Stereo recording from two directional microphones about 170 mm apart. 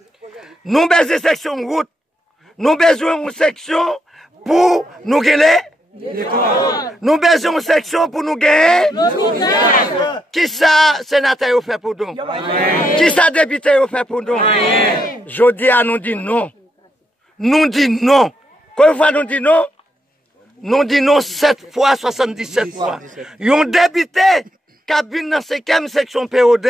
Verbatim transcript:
Nous besoin section route. Nous besoin une section pour nous gagner. Nous besoin une section pour nous gagner. Qui ça, sénateur, fait pour nous? Qui ça, député, fait pour nous? Je dis à nous dire non. Nous dit non. Quand vous nous dit non, nous dit non sept fois, soixante-dix-sept fois. Yon député qui a vu dans la cinquième section P O D.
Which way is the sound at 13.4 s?
5° left (ahead or behind).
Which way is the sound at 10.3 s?
Centre (ahead or behind).